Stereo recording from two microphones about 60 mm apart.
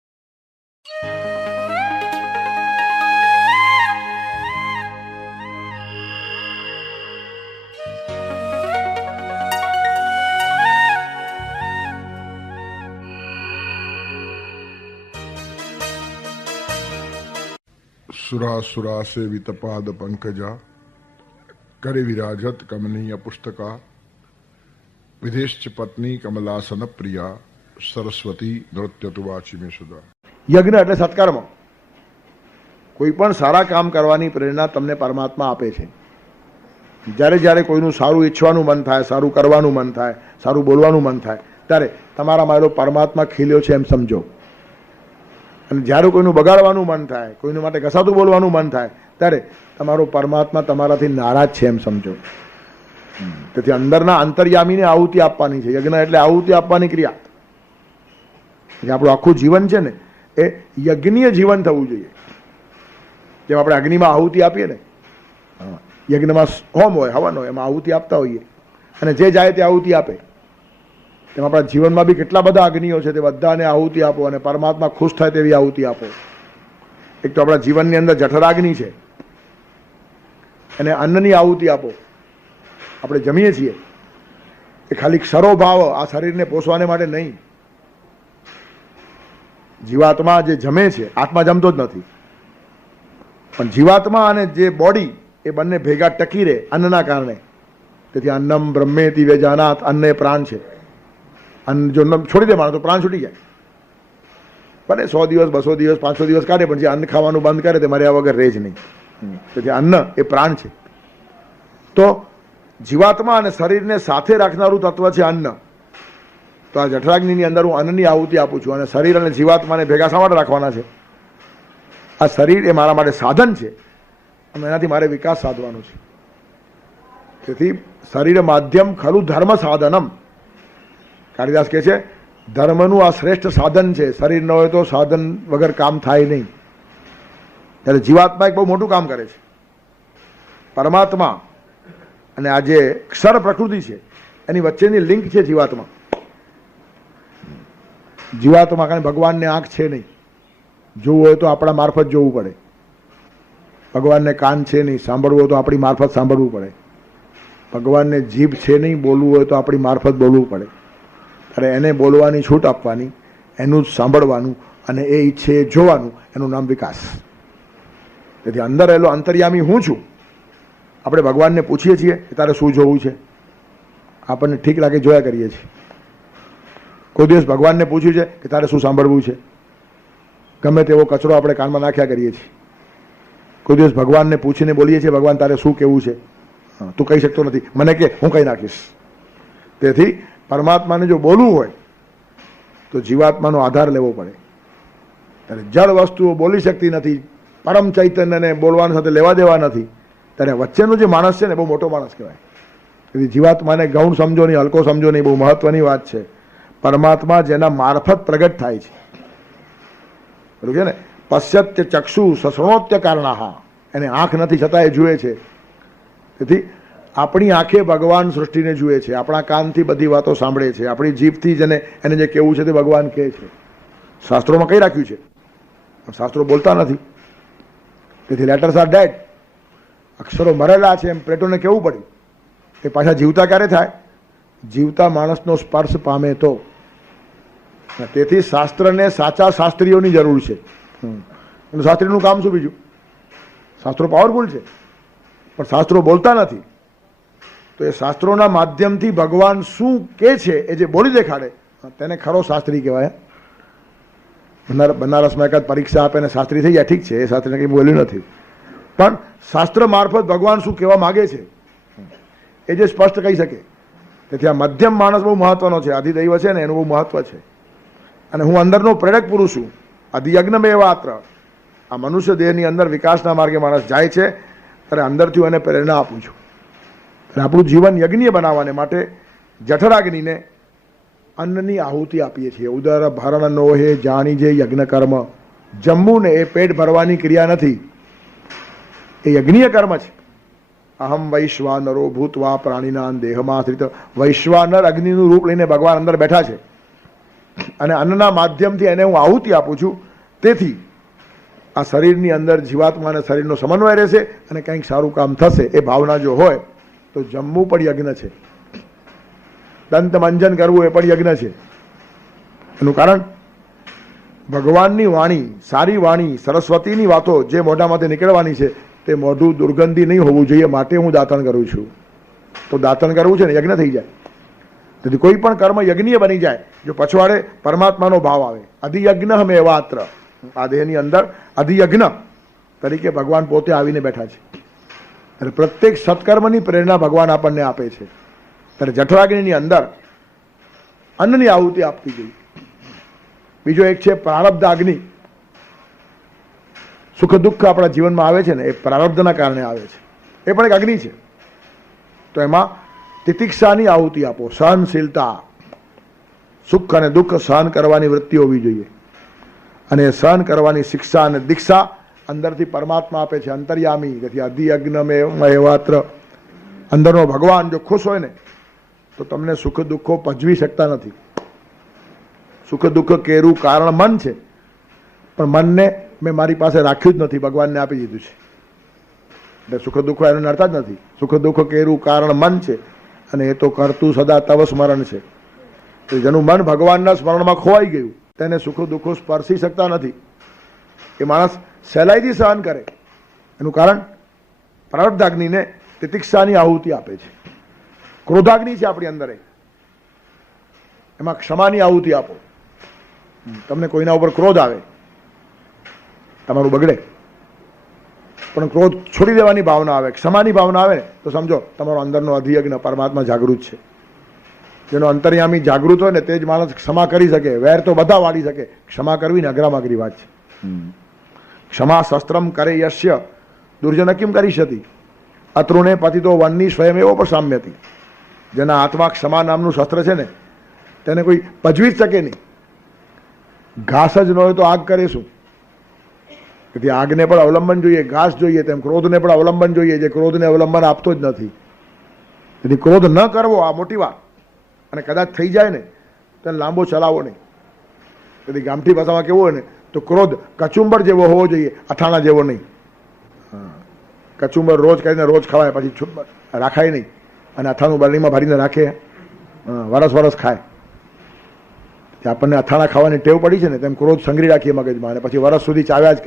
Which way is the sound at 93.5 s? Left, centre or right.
Right.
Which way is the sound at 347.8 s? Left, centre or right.
Right.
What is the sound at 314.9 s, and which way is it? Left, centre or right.
A man's voice, right.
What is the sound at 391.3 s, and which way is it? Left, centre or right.
A man's voice, right.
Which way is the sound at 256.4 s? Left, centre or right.
Right.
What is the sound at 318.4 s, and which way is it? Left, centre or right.
A man's voice, right.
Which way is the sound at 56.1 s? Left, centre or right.
Right.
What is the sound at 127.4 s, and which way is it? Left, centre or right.
A man's voice, right.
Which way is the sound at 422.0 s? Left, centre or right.
Right.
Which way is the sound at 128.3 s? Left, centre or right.
Right.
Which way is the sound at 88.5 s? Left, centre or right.
Right.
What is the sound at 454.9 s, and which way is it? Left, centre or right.
A man's voice, right.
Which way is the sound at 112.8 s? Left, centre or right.
Right.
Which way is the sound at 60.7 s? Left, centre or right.
Right.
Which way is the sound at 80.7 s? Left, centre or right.
Right.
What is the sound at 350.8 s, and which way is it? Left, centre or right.
A man's voice, right.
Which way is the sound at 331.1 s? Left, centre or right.
Right.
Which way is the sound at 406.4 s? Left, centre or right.
Right.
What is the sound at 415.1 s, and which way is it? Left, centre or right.
A man's voice, right.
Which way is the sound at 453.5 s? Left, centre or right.
Right.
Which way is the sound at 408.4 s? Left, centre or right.
Right.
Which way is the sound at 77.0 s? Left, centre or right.
Right.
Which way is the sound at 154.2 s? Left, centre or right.
Right.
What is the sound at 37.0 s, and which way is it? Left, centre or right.
A man's voice, right.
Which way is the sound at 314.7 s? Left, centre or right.
Right.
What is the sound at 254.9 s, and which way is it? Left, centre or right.
A man's voice, right.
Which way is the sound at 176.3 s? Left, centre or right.
Right.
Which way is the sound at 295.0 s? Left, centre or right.
Right.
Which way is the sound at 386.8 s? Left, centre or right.
Right.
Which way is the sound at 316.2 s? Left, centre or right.
Right.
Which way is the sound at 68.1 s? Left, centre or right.
Right.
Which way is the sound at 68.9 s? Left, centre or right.
Right.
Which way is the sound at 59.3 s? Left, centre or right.
Right.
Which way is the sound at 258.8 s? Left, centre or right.
Right.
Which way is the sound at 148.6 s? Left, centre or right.
Right.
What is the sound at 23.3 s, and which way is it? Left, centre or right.
Speech, left.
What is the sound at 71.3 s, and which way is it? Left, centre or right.
A man's voice, right.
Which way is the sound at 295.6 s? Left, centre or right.
Right.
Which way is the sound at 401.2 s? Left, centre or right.
Right.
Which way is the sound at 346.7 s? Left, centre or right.
Right.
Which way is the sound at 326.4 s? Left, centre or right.
Right.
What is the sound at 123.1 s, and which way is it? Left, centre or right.
A man's voice, right.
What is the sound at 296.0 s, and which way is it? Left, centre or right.
A man's voice, right.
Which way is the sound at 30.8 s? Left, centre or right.
Right.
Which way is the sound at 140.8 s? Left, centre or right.
Right.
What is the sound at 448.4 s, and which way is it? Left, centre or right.
A man's voice, right.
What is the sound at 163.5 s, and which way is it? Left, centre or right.
Speech, right.